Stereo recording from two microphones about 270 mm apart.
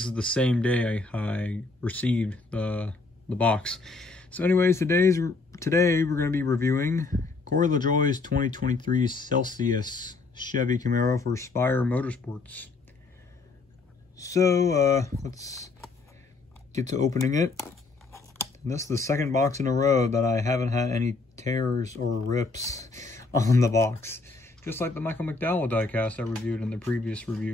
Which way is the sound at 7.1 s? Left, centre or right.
Right.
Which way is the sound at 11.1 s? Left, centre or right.
Centre.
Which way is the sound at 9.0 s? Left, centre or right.
Centre.